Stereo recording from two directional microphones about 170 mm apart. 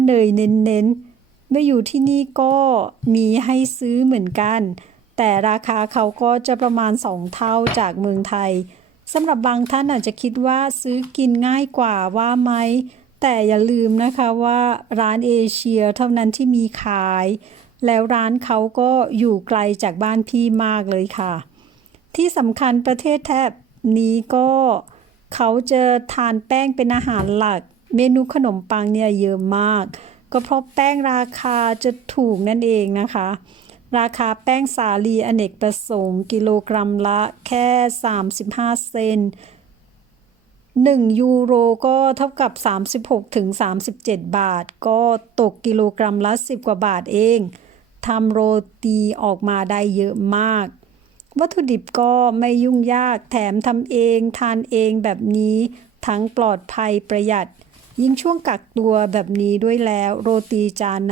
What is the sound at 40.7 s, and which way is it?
Speech, 35° right (ahead or behind).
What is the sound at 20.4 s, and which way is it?
Speech, 40° right (ahead or behind).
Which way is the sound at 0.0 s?
40° right (ahead or behind).